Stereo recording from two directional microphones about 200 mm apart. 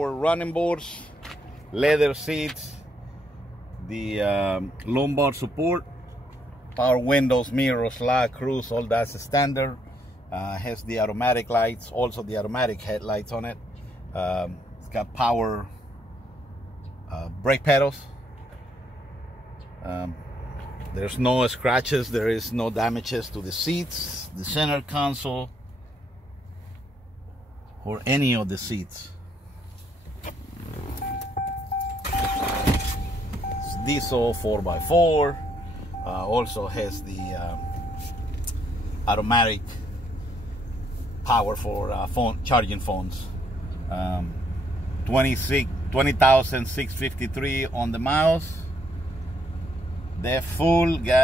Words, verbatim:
For running boards, leather seats, the um, lumbar support, power windows, mirrors, lock, cruise, all that's standard. Uh, has the automatic lights, also the automatic headlights on it. Um, it's got power uh, brake pedals. Um, there's no scratches, there is no damages to the seats, the center console, or any of the seats. Diesel four by four, uh, also has the um, automatic power for uh, phone charging phones. um, twenty thousand six hundred fifty-three on the miles. They're full gas.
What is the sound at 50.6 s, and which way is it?
Speech, 10° left (ahead or behind).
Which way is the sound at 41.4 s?
20° left (ahead or behind).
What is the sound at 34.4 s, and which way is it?
Speech, 20° left (ahead or behind).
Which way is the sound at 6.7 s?
5° left (ahead or behind).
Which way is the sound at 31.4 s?
45° left (ahead or behind).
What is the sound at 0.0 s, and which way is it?
Speech, 5° left (ahead or behind).